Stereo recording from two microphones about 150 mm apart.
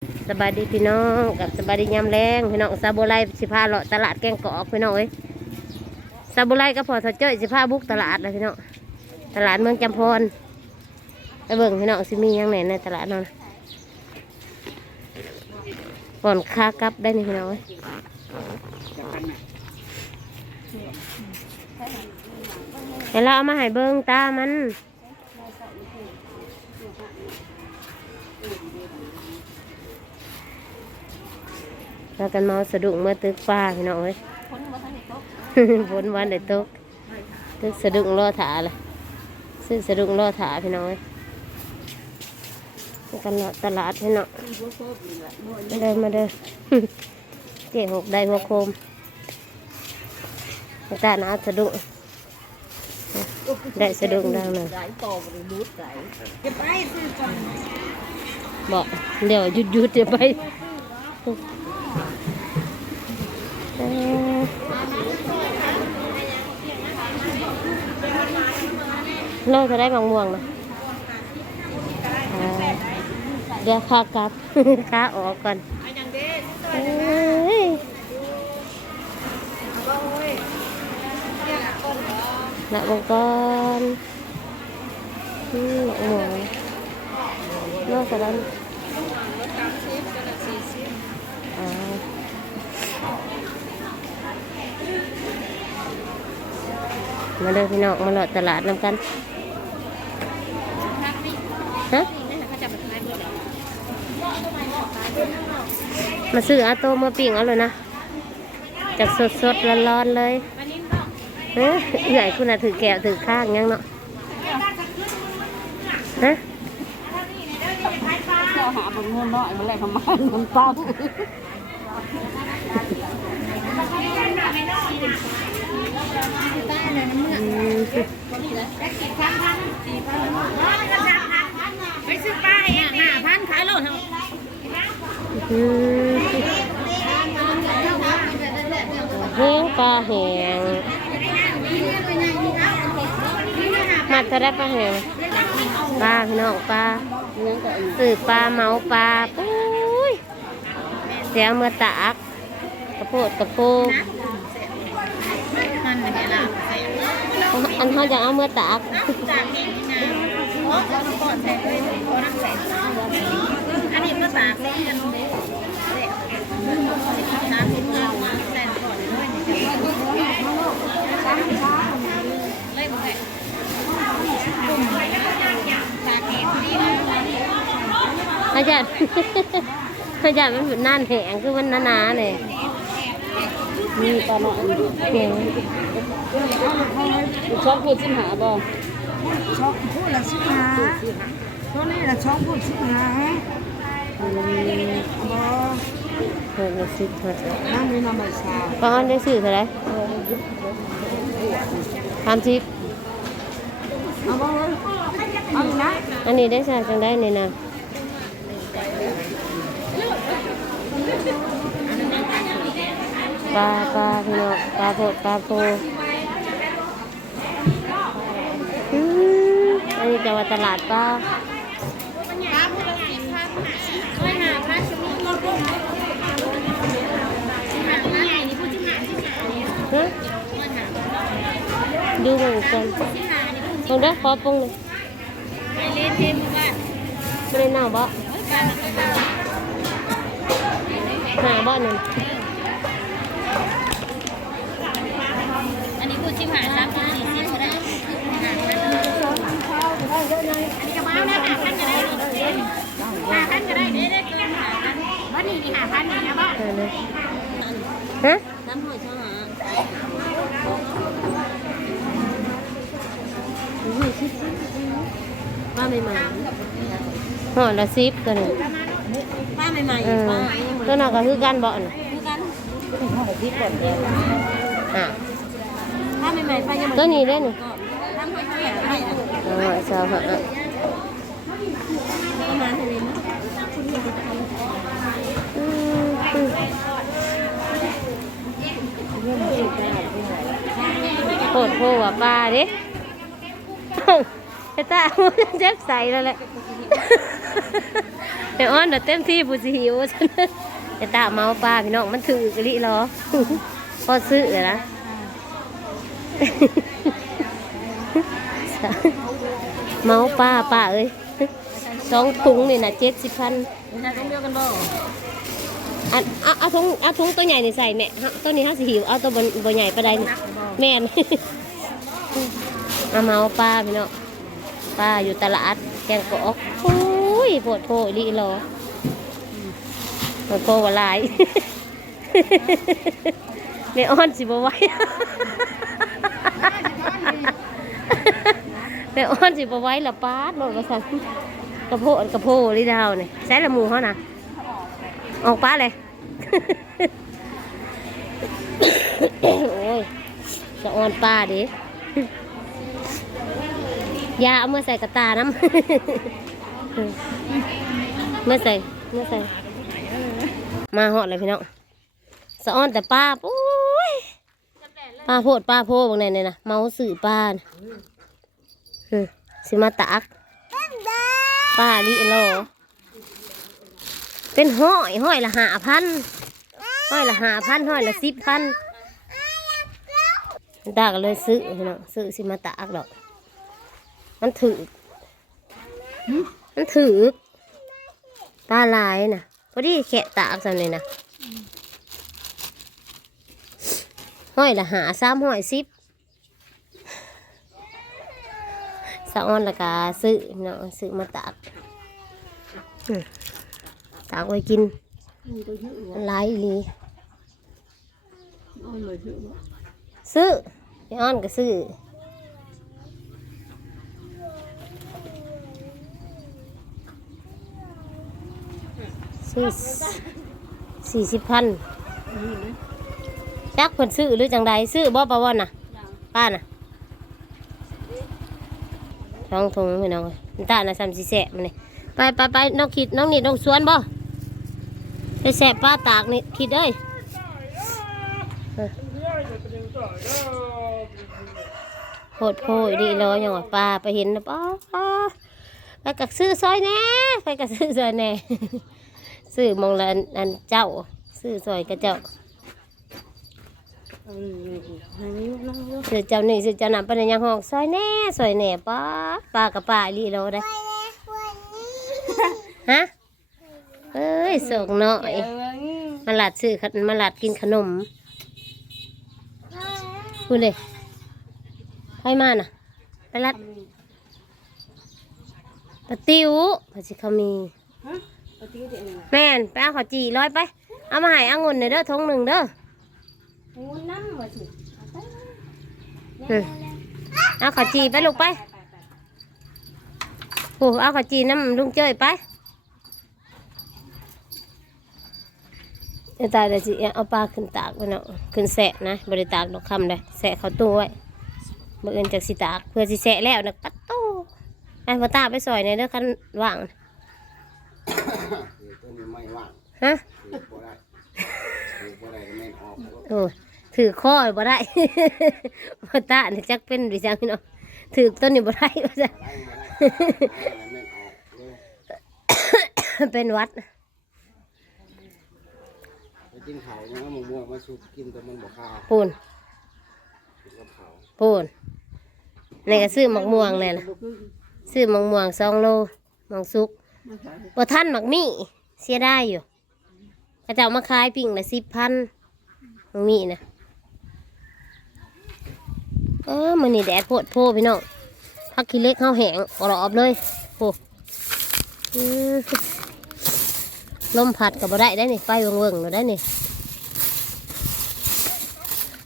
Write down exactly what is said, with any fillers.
สบายดีพี่น้องกับสบายดียามแรงพี่น้องซาโบไลสิพาเลาะตลาดแกงกอกพี่น้องเอ้ยซาโบไลก็พอสะเจ้ยสิพาบุกตลาดเลยพี่น้องตลาดเมืองจำพรไปเบิ่งพี่น้องสิมียังไหนในตลาดนั่นก่อนค้ากลับได้นี่พี่น้องเอ้ยเดี๋ยวเราเอามาให้เบิ่งตามันเรากันมาสะดุ้งเมื่อตึกฟ้าพี่น้องเอ้ยฝนวันเด็ดตกตึกสะดุ้งรอถาเลยซื้อสะดุ้งรอถาพี่น้องเอ้ยกันเลาะตลาดพี่น้องมาเดินมาเดินเจ๊หกได้หัวโคมตาหนาสะดุ้งได้สะดุ้งดังเลยบอกเดี๋ยวหยุดหยุดจะไปโลจะได้บางม่วงนะเดี๋ยวขากลับขาออกก่อนหนักบางก้อนหนักม่วงโลจะได้มาเดินพี่น้องมาเลาะตลาดนำกันฮะมาซื้ออาโตมาปิ้งเอาเลยนะจากสดสดร้อนๆเลยเฮ้ยใหญ่คุณน่ะถือแก้วถือข้างยังเนาะฮะหาบนงูน้อยมาเลยทำไมมันเต้าไปซื้อปลาเองห้าพันขายโลเท่าแห้งปลาแห้งมาจะได้ปลาแห้งปลาพี่น้องปลาซื้อปลาเมาปลาปุ้ยเสียเมื่อตากกระโปดกระโปงอันเขาจะเอาเมื่อตากอันนี้เมื่อตากเลยอันนี้น้ำทิ้งเอาน้ำแสนก่อนด้วยเล่นเลยตากเองนี่อาจารย์อาจารย์มันน่านแห้งคือมันหนาๆเลยมีตอนนั้นเก่งช็อกพูดสิบหาบ่ช็อกพูดละสิบหาตอนนี้ละช็อกพูดสิบหาบ่พูดละสิบหาน้ำมีน้ำใบชาตอนได้สื่อเท่าไหร่สามสิบเอาบ่เอาอีกนะอันนี้ได้ใส่จังได้นี่นะปลาปลาพี่น้องปลาโพดปลาโพอันนี้จะว่าตลาดปลาดูเหมือนกันตรงนี้ขอปรุงเลยไม่ได้หน้าบ่หน้าบ่หนึ่งชิมหาสามสิบสี่สิบก็ได้อันนี้ก็มาแล้วหาพันก็ได้หาพันก็ได้ได้ได้เกินหาพันวันนี้นี่หาพันนี่นะบ่ฮะน้ำหอยช่อหาป้าใหม่ๆห่อละสิบตัวนึงป้าใหม่ๆตัวนั้นก็คือกันบ่อนคือกันห่อละสิบก่อนเดียวอ่ะตัวนี้ได้หนูอ๋อสาวฮะโคตรโคว่าปลาดิ จะตาเจ็บใส่แล้วแหละเดี๋ยวอ้อนเดี๋ยวเต็มที่ผู้สิหิวจะตาเมาปลาพี่น้องมันถือกะลิหรอพอซื้อนะเมาปลาปลาเอ้ยสองถุงนี่นะเจ็ดสิบพันอันเอาเอาถุงเอาถุงตัวใหญ่นี่ใส่แม่ตัวนี้ห้าสิหิวเอาตัวบนใหญ่ปลาใดแม่นเอาเมาปลาพี่น้องปลาอยู่ตลาดแกงกอกโอ้ยปวดโผล่ลีรอปวดโผล่ว่าลายแม่อ้อนสิบ่ไหวแม่อ้อนสิบ่ไหวละปาดโดนกระสังกระโผล่กระโผล่ลีดาวนี่ใส่ละหมูเขานะออกปลาเลยโอ้ยจะอ้อนปลาดิยาเอาเมื่อใส่กระตาน้ำเมื่อใส่เมื่อใส่มาหอดเลยพี่น้องสะอ้อนแต่ปลาโอ้ยปลาโพดปลาโพบางไหนเนี่ยนะเมาสื่อปลาสิมาตักปลาดิโลเป็นห้อยห้อยละห้าพันห้อยละห้าพันห้อยละสิบพันตาก็เลยซื้อพี่น้องซื้อสิมาตักดอกมันถือมันถือปลาลายนะพอดีแขะตากสันเลยนะห้อยละหาซ้ำห้อยซิบสะอ้อนละกาซื้อเนาะซื้อมาตากตากไว้กินลายลีซื้อพี่อ้อนก็ซื้อซื้อสี่สิบพันจักคนซื้อหรือจังใดซื้อบ่ปะวันน่ะป้าน่ะสองถุงพี่น้องมันตาน่ะสามสี่แสะมันนี่ไปไปไปน้องคิดน้องนี่น้องสวนบ่ไปแสะป้าตากนี่คิดเอ้ยโคตรโพยดีเลยยังว่าป้าไปเห็นนะป้าไปกักซื้อซอยแน่ไปกักซื้อซอยแน่ซื้อมองละอันเจ้าซื้อซอยกับเจ้าซื้อเจ้านี่ซื้อเจ้าหนำปนยังห้องซอยแน่ซอยแน่ป้าป้ากับป้าลีเราได้ฮะเอ้ยส่งหน่อยมาหลัดซื้อมาหลัดกินขนมพูดเลยไปมาน่ะไปรัดปะติ๋วพระจิเขามีแม่นไปเอาข้าวจีร้อยไปเอามาให้องุ่นหน่อยเด้อทงหนึ่งเด้อเอาข้าวจีไปลูกไปโอ้เอาข้าวจีน้ำลุงเจ้ยไปเดี๋ยวตาเดี๋ยวสิเอาปลาขึ้นตากไว้เนาะขึ้นแสะนะบริตากดอกคำเลยแสะเขาตู้ไว้เมื่อเอินจากสิตากเพื่อสิแสะแล้วนะปัดตู้ไอ้พ่อตาไปซอยในเด้อคันว่างฮะโอ้ถือข้อบ่ได้พ่อตาเนี่ยจักเป็นดิจังพี่น้องถือต้นนี่บ่ได้ว่าจะเป็นวัดกินเขาเนาะม่วงมาสุกกินแต่มันบ่ข้าวปูนปูนนี่ก็ซื้อหมักม่วงเลยนะซื้อหมักม่วงสองโลหมักสุกบ่ทันหมักมี่เสียได้อยู่กระเจ้ามาขายปิ่งละสิบพันหมักมี่นะเออมันนี่แดดโพดโพพี่น้องพักขี้เล็กข้าวแห้งกรอบเลยโอ้ลมผัดกับบ่ได้ได้นี่ไฟเวิ้งๆเราได้นี่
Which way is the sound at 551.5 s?
15° right (ahead or behind).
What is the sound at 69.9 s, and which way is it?
Speech, 10° right (ahead or behind).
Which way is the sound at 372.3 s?
15° right (ahead or behind).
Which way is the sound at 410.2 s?
15° left (ahead or behind).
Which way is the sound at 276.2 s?
10° right (ahead or behind).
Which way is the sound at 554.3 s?
25° left (ahead or behind).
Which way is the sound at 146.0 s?
15° left (ahead or behind).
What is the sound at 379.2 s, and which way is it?
Children playing, 90° right.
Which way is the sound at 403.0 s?
10° left (ahead or behind).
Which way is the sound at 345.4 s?
15° left (ahead or behind).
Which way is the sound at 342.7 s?
15° left (ahead or behind).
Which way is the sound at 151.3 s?
10° left (ahead or behind).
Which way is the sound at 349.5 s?
35° left (ahead or behind).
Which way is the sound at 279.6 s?
20° left (ahead or behind).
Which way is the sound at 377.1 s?
15° left (ahead or behind).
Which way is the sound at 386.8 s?
20° left (ahead or behind).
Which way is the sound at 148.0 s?
10° left (ahead or behind).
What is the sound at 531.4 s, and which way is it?
Speech, 20° left (ahead or behind).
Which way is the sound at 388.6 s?
20° left (ahead or behind).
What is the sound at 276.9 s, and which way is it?
Speech, 30° left (ahead or behind).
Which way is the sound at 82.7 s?
30° left (ahead or behind).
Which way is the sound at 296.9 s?
20° left (ahead or behind).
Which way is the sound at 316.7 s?
45° left (ahead or behind).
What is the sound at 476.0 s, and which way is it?
Speech, 25° left (ahead or behind).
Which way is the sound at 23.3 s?
10° left (ahead or behind).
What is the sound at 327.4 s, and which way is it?
Speech, 30° left (ahead or behind).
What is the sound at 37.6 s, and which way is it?
A woman's voice, 25° left (ahead or behind).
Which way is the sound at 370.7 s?
10° left (ahead or behind).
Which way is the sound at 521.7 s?
20° left (ahead or behind).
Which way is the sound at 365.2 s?
25° left (ahead or behind).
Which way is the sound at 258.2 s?
15° left (ahead or behind).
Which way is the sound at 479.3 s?
15° left (ahead or behind).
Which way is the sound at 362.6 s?
15° left (ahead or behind).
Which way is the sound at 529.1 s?
Centre (ahead or behind).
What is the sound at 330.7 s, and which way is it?
A woman's voice, 15° left (ahead or behind).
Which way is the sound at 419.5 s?
25° left (ahead or behind).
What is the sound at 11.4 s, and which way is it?
Speech, 25° left (ahead or behind).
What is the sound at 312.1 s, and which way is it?
A woman's voice, 30° left (ahead or behind).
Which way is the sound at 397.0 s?
10° left (ahead or behind).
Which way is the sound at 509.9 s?
15° left (ahead or behind).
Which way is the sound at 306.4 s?
15° left (ahead or behind).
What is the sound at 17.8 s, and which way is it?
Wild animals, centre (ahead or behind).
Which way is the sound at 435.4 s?
40° left (ahead or behind).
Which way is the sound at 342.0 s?
10° right (ahead or behind).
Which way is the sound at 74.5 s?
20° left (ahead or behind).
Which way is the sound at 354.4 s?
35° left (ahead or behind).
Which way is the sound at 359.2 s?
45° left (ahead or behind).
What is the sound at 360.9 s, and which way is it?
Speech, 10° left (ahead or behind).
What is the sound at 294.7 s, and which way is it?
Speech, 15° left (ahead or behind).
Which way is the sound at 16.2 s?
20° left (ahead or behind).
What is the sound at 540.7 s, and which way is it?
Speech, 25° left (ahead or behind).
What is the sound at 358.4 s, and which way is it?
Speech, 35° left (ahead or behind).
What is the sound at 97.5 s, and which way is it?
Speech, 15° left (ahead or behind).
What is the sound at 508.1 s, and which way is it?
Cough, 45° left (ahead or behind).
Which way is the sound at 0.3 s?
Centre (ahead or behind).